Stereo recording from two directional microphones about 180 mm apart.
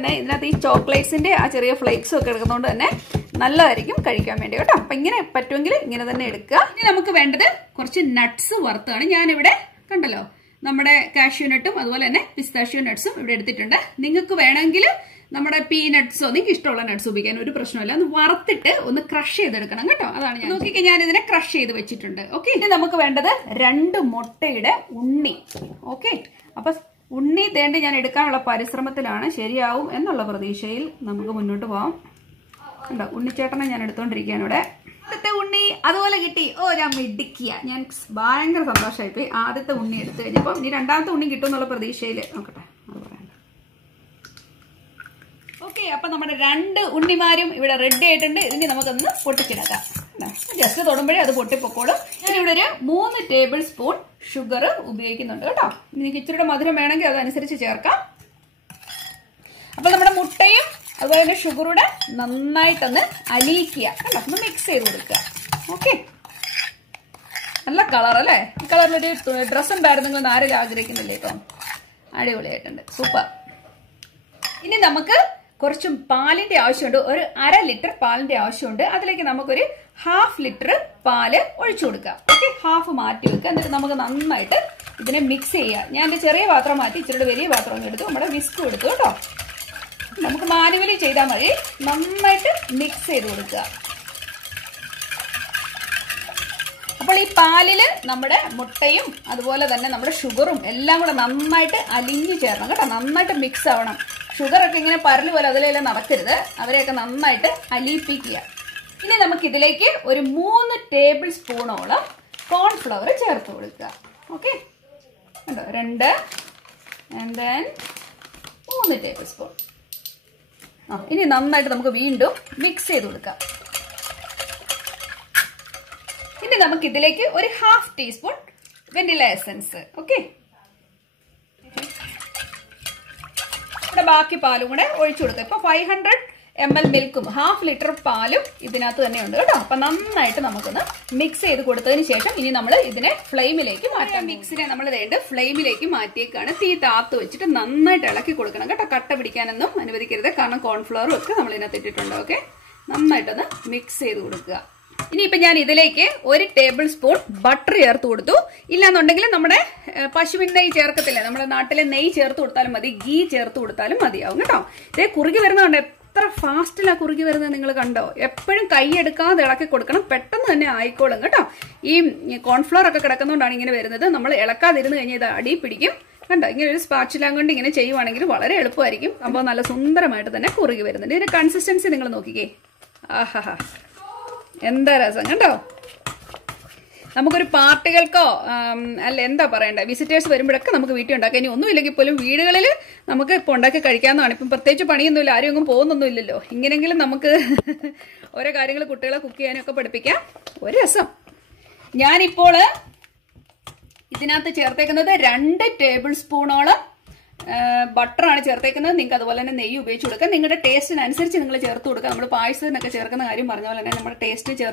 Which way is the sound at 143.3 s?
30° left (ahead or behind).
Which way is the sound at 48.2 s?
35° left (ahead or behind).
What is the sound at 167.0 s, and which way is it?
A woman's voice, 55° left (ahead or behind).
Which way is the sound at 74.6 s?
50° left (ahead or behind).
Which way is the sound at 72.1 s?
25° left (ahead or behind).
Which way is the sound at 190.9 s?
55° left (ahead or behind).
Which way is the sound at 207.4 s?
50° left (ahead or behind).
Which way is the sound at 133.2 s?
5° left (ahead or behind).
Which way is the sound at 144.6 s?
50° left (ahead or behind).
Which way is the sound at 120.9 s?
20° left (ahead or behind).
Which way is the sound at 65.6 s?
25° left (ahead or behind).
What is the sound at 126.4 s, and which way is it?
Speech, 40° left (ahead or behind).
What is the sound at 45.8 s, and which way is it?
A woman's voice, 40° left (ahead or behind).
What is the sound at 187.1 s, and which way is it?
Speech, 55° left (ahead or behind).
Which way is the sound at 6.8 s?
50° left (ahead or behind).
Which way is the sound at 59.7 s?
30° left (ahead or behind).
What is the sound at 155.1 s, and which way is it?
A woman's voice, 65° left (ahead or behind).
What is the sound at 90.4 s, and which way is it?
Speech, 30° left (ahead or behind).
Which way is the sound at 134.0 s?
35° left (ahead or behind).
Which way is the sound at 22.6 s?
15° left (ahead or behind).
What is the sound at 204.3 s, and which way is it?
Speech, 60° left (ahead or behind).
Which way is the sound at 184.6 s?
50° left (ahead or behind).